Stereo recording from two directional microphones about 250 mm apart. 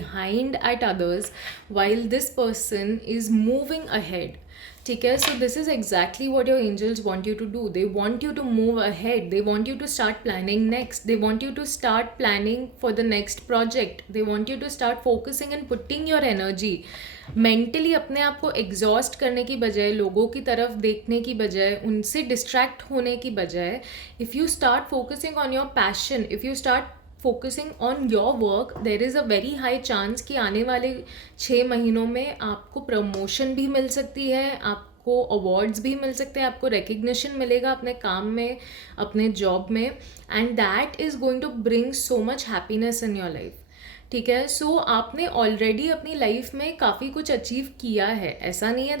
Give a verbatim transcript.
behind at others while this person is moving ahead. ठीक है, so this is exactly what your angels want you to do. They want you to move ahead. They want you to start planning next. They want you to start planning for the next project. They want you to start focusing and putting your energy. Mentally अपने आप को exhaust करने की बजाय, लोगों की तरफ देखने की बजाय, उनसे डिस्ट्रैक्ट होने की बजाय, if you start focusing on your passion, if you start focusing on your work, there is a very high chance कि आने वाले छः महीनों में आपको प्रमोशन भी मिल सकती है, आपको अवार्ड्स भी मिल सकते हैं, आपको रिकग्निशन मिलेगा अपने काम में, अपने जॉब में, and that is going to bring so much happiness in your life. ठीक है, सो so, आपने ऑलरेडी अपनी लाइफ में काफ़ी कुछ अचीव किया है. ऐसा नहीं है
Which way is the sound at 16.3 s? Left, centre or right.
Right.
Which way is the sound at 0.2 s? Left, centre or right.
Right.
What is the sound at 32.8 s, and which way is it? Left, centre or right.
A woman's voice, right.